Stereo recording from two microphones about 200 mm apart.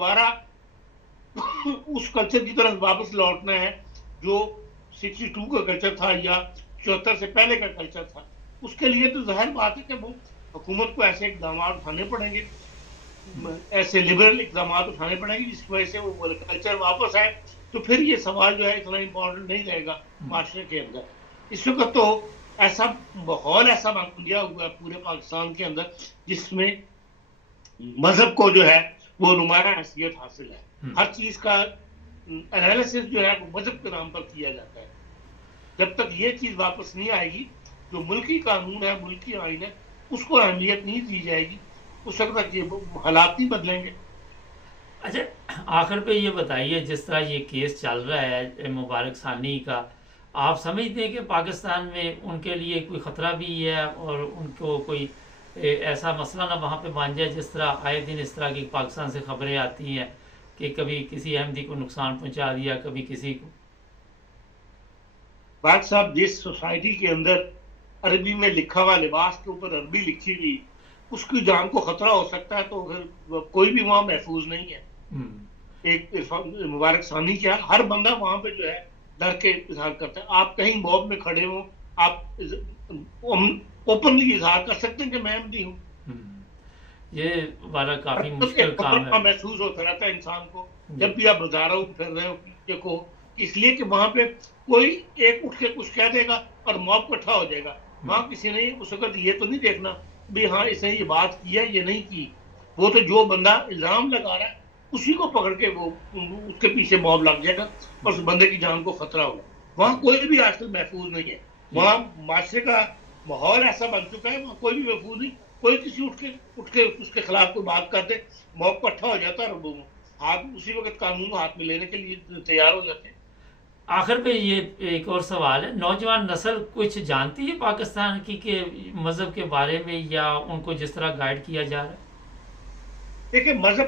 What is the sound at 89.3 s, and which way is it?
Speech, 20° left (ahead or behind).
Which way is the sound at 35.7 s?
20° left (ahead or behind).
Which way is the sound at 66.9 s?
20° left (ahead or behind).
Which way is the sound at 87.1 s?
5° right (ahead or behind).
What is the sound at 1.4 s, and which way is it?
A man's voice, 20° left (ahead or behind).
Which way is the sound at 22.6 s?
20° left (ahead or behind).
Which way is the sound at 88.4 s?
20° left (ahead or behind).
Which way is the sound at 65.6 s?
20° left (ahead or behind).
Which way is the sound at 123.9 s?
Centre (ahead or behind).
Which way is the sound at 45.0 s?
Centre (ahead or behind).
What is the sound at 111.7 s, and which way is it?
Speech, 20° left (ahead or behind).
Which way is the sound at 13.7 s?
20° left (ahead or behind).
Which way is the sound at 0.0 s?
20° left (ahead or behind).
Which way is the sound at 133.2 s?
20° left (ahead or behind).